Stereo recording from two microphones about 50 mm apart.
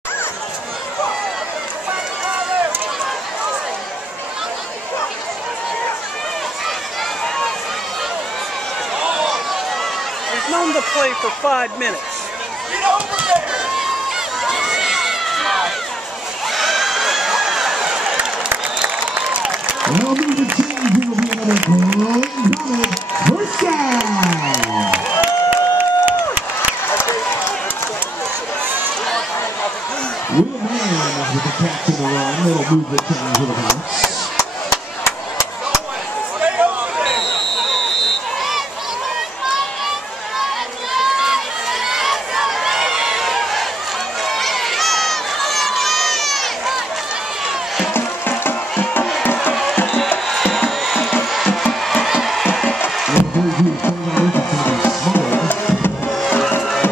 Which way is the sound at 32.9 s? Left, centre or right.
Left.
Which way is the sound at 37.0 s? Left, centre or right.
Centre.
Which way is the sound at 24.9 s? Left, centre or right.
Right.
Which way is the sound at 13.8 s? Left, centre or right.
Centre.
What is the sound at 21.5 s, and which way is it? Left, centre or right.
Speech, right.